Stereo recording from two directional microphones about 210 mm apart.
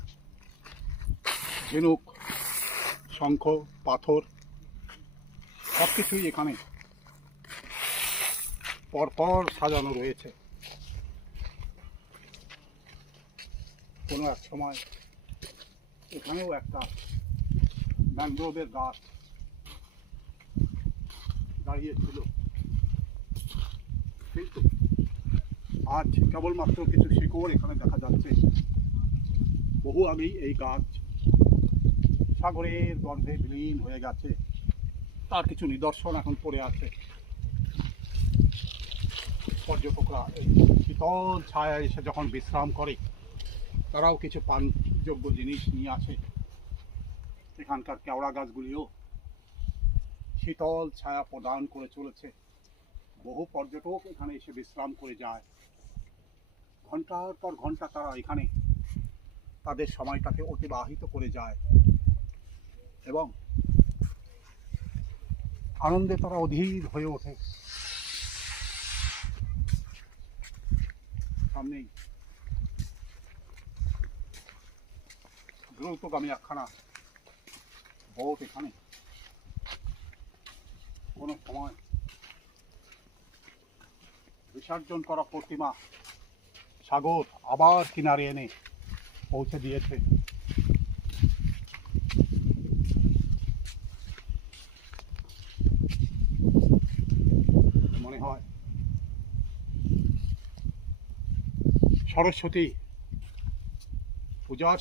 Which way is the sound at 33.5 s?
20° left (ahead or behind).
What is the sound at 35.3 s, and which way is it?
Speech, 5° right (ahead or behind).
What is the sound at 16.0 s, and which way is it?
Speech, 45° right (ahead or behind).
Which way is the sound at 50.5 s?
15° right (ahead or behind).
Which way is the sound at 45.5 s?
30° right (ahead or behind).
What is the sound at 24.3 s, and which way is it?
Speech, 5° left (ahead or behind).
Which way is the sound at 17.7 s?
30° right (ahead or behind).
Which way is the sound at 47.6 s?
5° right (ahead or behind).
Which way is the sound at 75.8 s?
20° left (ahead or behind).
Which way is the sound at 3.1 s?
35° left (ahead or behind).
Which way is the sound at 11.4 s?
30° right (ahead or behind).